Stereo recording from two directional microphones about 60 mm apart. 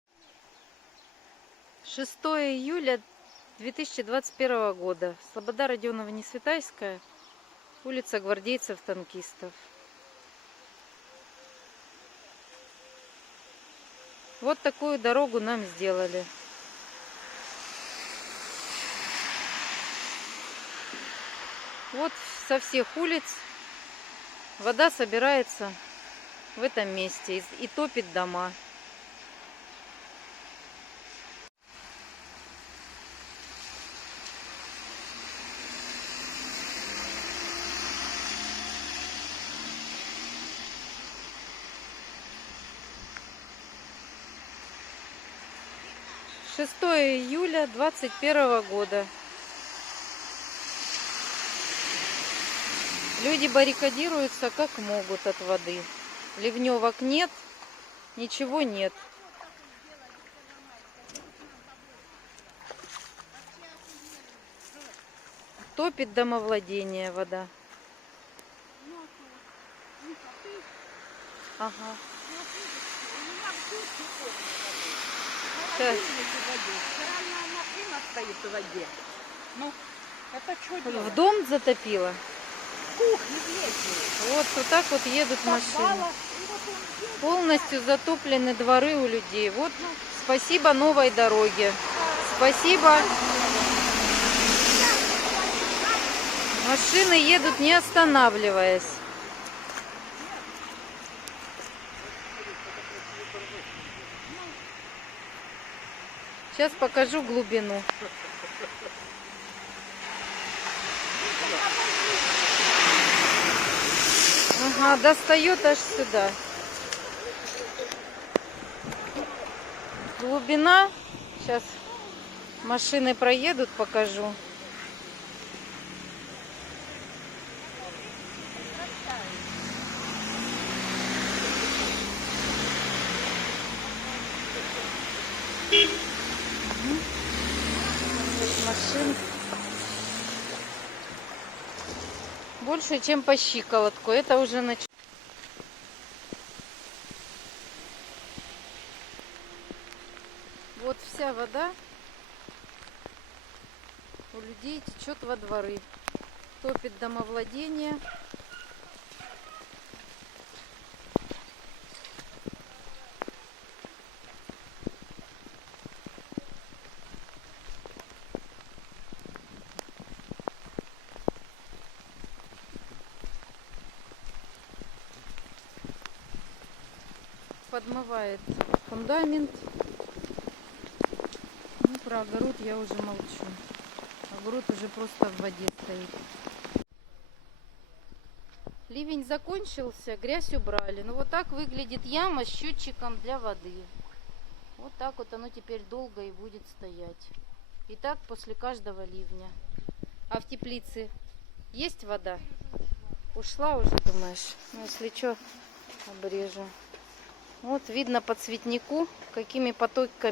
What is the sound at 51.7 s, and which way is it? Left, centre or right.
Waterfall, right.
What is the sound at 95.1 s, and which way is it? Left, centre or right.
Waterfall, centre.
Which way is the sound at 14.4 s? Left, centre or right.
Centre.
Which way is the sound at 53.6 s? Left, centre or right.
Centre.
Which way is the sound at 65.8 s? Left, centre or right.
Right.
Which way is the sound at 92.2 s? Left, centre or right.
Centre.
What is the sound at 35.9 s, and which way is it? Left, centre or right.
Vacuum cleaner, right.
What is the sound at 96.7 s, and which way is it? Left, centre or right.
Speech, centre.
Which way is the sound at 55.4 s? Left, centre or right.
Right.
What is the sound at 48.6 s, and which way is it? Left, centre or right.
Speech, centre.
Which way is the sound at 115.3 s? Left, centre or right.
Centre.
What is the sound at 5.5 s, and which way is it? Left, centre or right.
Speech, centre.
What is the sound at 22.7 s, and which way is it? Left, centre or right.
Speech, centre.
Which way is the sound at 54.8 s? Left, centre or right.
Right.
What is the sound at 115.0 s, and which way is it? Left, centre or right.
Speech, centre.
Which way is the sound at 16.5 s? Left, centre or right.
Left.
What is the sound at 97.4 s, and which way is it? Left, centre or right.
Speech, centre.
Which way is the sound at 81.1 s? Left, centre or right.
Centre.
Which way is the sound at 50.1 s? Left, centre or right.
Right.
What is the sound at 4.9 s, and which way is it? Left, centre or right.
Speech, left.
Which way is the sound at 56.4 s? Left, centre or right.
Centre.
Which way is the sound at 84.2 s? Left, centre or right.
Centre.